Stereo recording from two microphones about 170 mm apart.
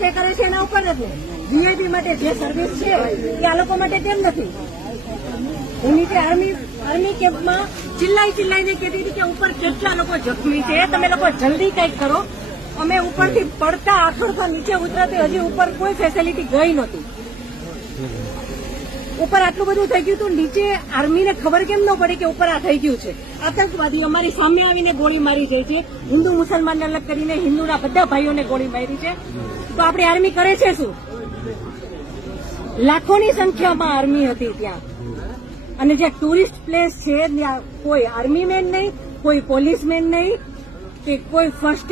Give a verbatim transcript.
કરે છે એના ઉપર નથી. વીઆઈપી માટે જે સર્વિસ છે એ આ લોકો માટે કેમ નથી? હું નીચે આર્મી આર્મી કેમ્પમાં ચિલ્લાઈ ચિલ્લાઈને કહેતી હતી કે ઉપર કેટલા લોકો જખમી છે, તમે લોકો જલ્દી કંઈક કરો. અમે ઉપરથી પડતા આખડતા નીચે ઉતરતી હજી ઉપર કોઈ ફેસિલિટી ગઈ નહોતી. ઉપર આટલું બધું થઈ ગયું હતું, નીચે આર્મીને ખબર કેમ ન પડી કે ઉપર આ થઈ ગયું છે? આતંકવાદી અમારી સામે આવીને ગોળી મારી જાય છે, હિન્દુ મુસલમાનને અલગ કરીને હિન્દુના બધા ભાઈઓને ગોળી મારી છે. તો આપણી આર્મી કરે છે શું? લાખોની સંખ્યામાં આર્મી હતી ત્યાં, અને જે ટુરિસ્ટ પ્લેસ છે ત્યાં કોઈ આર્મી મેન નહીં, કોઈ પોલીસમેન નહીં કે કોઈ ફર્સ્ટ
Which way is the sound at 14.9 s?
Centre (ahead or behind).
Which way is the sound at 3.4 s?
15° left (ahead or behind).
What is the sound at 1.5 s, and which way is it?
Speech, 20° left (ahead or behind).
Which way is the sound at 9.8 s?
Centre (ahead or behind).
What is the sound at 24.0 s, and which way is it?
A man's voice, 30° left (ahead or behind).